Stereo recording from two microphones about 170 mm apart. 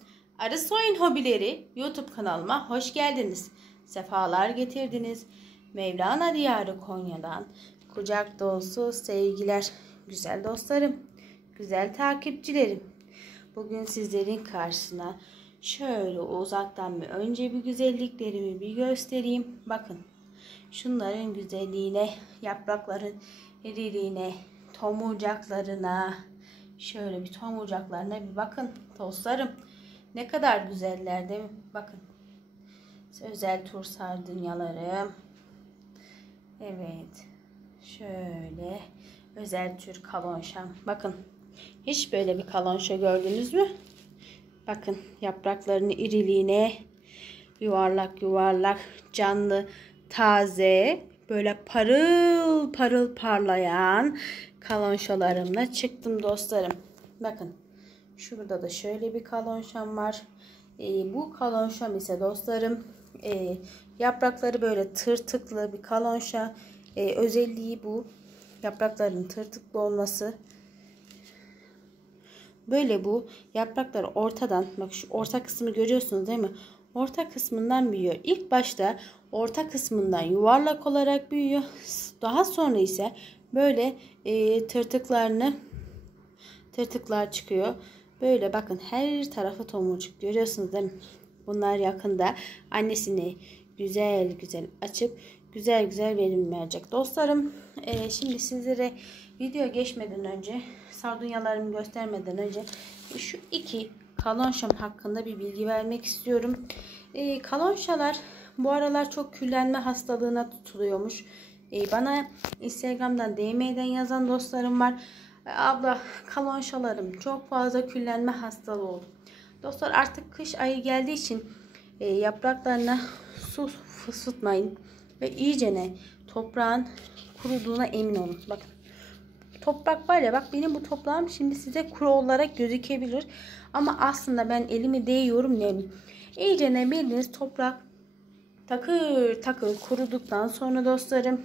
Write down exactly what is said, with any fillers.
Arı Oyun Hobileri YouTube kanalıma hoş geldiniz. Sefalar getirdiniz. Mevlana Diyarı Konya'dan kucak dolusu sevgiler. Güzel dostlarım, güzel takipçilerim. Bugün sizlerin karşısına şöyle uzaktan bir önce bir güzelliklerimi bir göstereyim. Bakın şunların güzelliğine, yaprakların iriliğine, tomurcaklarına, şöyle bir tomurcaklarına bir bakın dostlarım. Ne kadar güzeller değil mi? Bakın. Özel tur sardunyalarım. Evet. Şöyle özel tür kalonşam. Bakın. Hiç böyle bir kalonşa gördünüz mü? Bakın yapraklarının iriliğine, yuvarlak yuvarlak, canlı, taze, böyle parıl parıl parlayan kalonşalarımla çıktım dostlarım. Bakın. Şurada da şöyle bir kalonşam var. E, bu kalonşam ise dostlarım e, yaprakları böyle tırtıklı bir kalonşa. E, özelliği bu. Yaprakların tırtıklı olması. Böyle bu yaprakları ortadan, bak şu orta kısmı görüyorsunuz değil mi? Orta kısmından büyüyor. İlk başta orta kısmından yuvarlak olarak büyüyor. Daha sonra ise böyle e, tırtıklarını tırtıklar çıkıyor. Böyle bakın her tarafı tomurcuk görüyorsunuz değil mi? Bunlar yakında annesini güzel güzel açıp güzel güzel verim verecek dostlarım. Ee, şimdi sizlere video geçmeden önce, sardunyalarımı göstermeden önce şu iki kalonşam hakkında bir bilgi vermek istiyorum. Ee, kalonşalar bu aralar çok küllenme hastalığına tutuluyormuş. Ee, bana Instagram'dan D M'den yazan dostlarım var. Abla kalonşalarım çok fazla küllenme hastalığı oldu. Dostlar artık kış ayı geldiği için e, yapraklarına su fısıtmayın ve iyicene toprağın kuruduğuna emin olun. Bakın toprak var ya, bak benim bu toprağım şimdi size kuru olarak gözükebilir ama aslında ben elimi değiyorum nem. İyicene bildiğiniz toprak takır takır kuruduktan sonra dostlarım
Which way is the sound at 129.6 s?
Centre (ahead or behind).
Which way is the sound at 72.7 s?
5° left (ahead or behind).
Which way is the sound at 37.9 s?
Centre (ahead or behind).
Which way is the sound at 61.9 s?
Centre (ahead or behind).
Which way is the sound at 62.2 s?
20° left (ahead or behind).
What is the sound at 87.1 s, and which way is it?
Speech, 5° left (ahead or behind).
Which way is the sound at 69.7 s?
Centre (ahead or behind).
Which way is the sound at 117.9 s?
Centre (ahead or behind).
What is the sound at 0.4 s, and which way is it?
A woman's voice, centre (ahead or behind).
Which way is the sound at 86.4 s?
Centre (ahead or behind).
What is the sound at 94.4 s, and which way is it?
A woman's voice, 5° left (ahead or behind).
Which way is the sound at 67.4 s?
15° left (ahead or behind).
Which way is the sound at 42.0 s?
5° right (ahead or behind).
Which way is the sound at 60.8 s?
15° left (ahead or behind).